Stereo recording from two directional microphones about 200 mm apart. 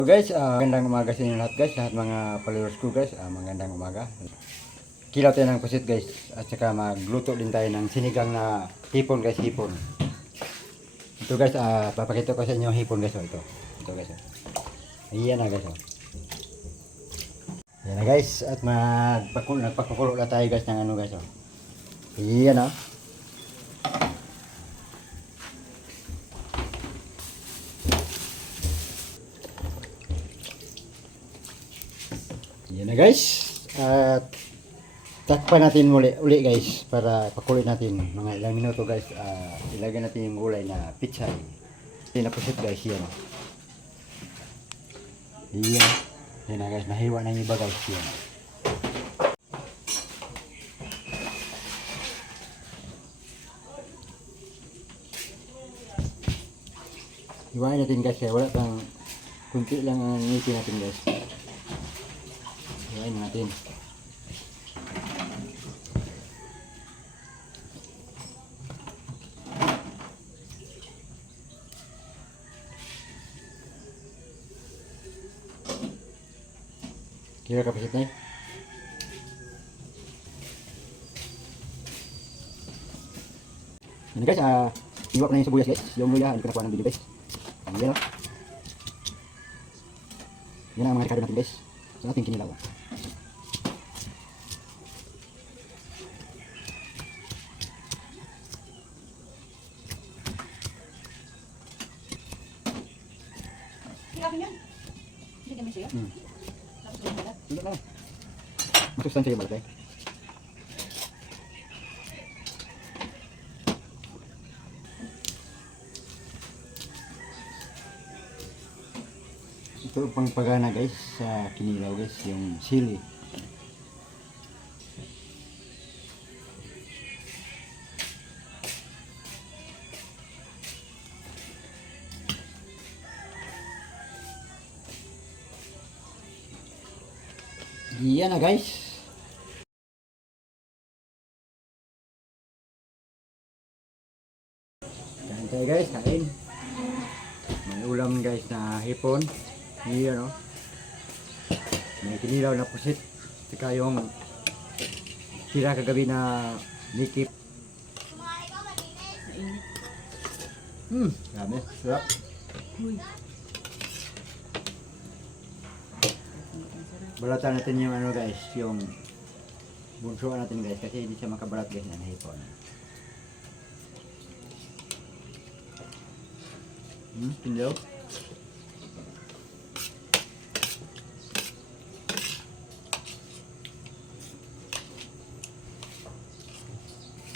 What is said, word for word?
So guys, uh, magandang umaga sa inyo lahat guys, lahat mga followers ko guys, uh, magandang umaga. Kilaw tayo ng pusit guys, at saka magluto din tayo ng sinigang na hipon guys, hipon. Ito guys, uh, papakita ko sa inyo hipon guys, oh, ito. Ito guys, oh. Ayan na guys, oh. Ayan na guys, at magpakulo, nagpakulo na tayo guys ng ano guys, oh. Ayan na. Yan na guys, at takpan natin muli, uli guys para pakuloy natin mga ilang minuto guys. Uh, ilagay natin yung gulay na pichay, pinapusit guys. Yan yan, yan na guys, nahiwa na yung iba guys. Yan hiwain natin guys, kaya wala pang kunti lang ang ngipin natin guys. Hiwain natin. Kira kapasit na eh. Yan guys, uh, iwak na yung sibuyas guys. Yung luya, hindi ko nakuha ng video guys. Yan o. Yan ang mga rekado natin guys sa ating kinilaw. Hmm. Tidak lah. Masustansya yung balat eh. Ito pang pagana guys sa kinilaw guys, yung sili. Yan na guys. Kain tayo guys, kain. May ulam guys na hipon. Yan o. May kinilaw na pusit. Saka yung sira kagabi na likip. Hmm, dami. Sarap. Balatan natin yung ano guys, yung bunsuan natin guys, kasi hindi siya makabalat guys na hipon. Hmm, pindaw.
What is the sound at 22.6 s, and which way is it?
Speech, centre (ahead or behind).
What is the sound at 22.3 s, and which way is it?
Speech, 15° right (ahead or behind).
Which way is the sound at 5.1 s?
Centre (ahead or behind).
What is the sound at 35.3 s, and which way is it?
Speech, 25° right (ahead or behind).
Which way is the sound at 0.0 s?
5° left (ahead or behind).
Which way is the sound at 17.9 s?
10° right (ahead or behind).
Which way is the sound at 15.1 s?
35° left (ahead or behind).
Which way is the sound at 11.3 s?
Centre (ahead or behind).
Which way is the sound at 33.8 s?
20° right (ahead or behind).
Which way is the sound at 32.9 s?
35° right (ahead or behind).